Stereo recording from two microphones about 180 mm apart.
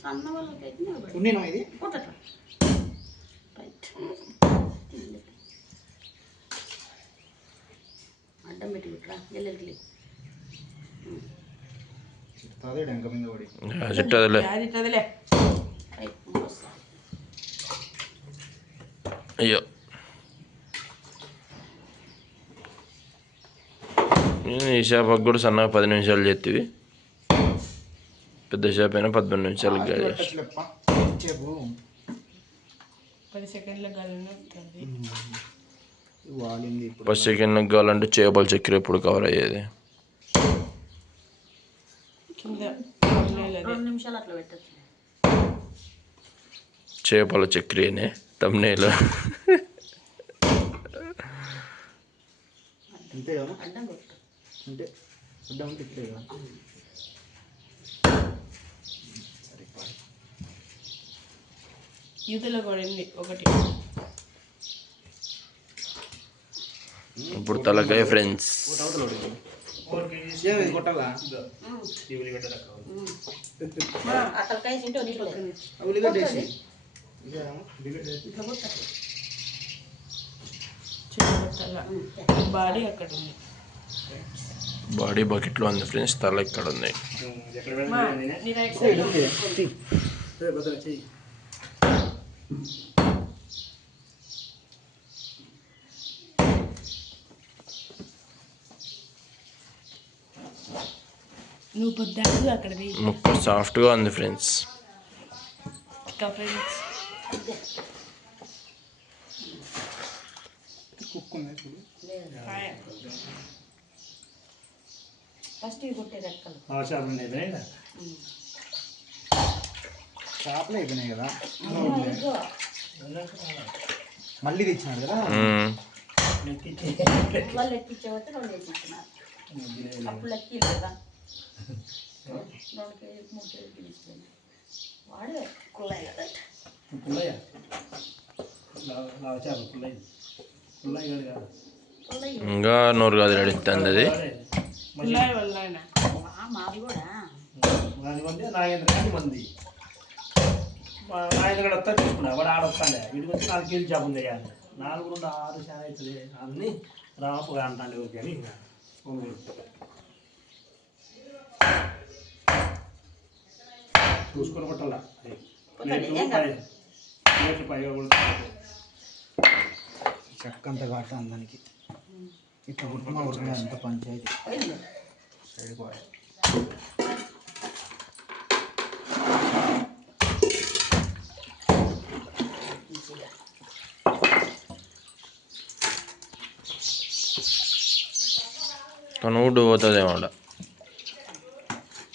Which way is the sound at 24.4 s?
5° right (ahead or behind).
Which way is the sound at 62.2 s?
35° right (ahead or behind).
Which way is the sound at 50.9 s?
Centre (ahead or behind).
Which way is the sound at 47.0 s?
5° right (ahead or behind).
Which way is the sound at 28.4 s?
5° right (ahead or behind).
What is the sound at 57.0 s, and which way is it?
Bird, 90° right.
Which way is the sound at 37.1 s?
5° right (ahead or behind).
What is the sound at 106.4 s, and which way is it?
Speech, 5° right (ahead or behind).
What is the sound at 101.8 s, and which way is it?
Speech, 30° right (ahead or behind).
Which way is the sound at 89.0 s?
10° right (ahead or behind).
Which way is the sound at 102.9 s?
Centre (ahead or behind).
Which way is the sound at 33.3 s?
25° right (ahead or behind).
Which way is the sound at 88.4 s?
35° right (ahead or behind).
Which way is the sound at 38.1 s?
20° right (ahead or behind).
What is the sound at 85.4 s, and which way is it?
Speech, centre (ahead or behind).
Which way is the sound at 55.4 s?
90° right.